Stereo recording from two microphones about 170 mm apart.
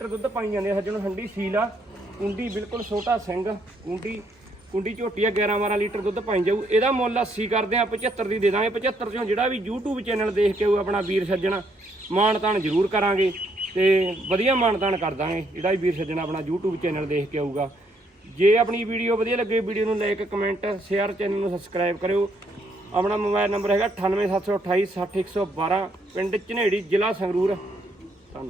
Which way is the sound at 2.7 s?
15° right (ahead or behind).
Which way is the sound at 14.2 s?
40° right (ahead or behind).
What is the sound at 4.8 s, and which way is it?
A man's voice, 45° right (ahead or behind).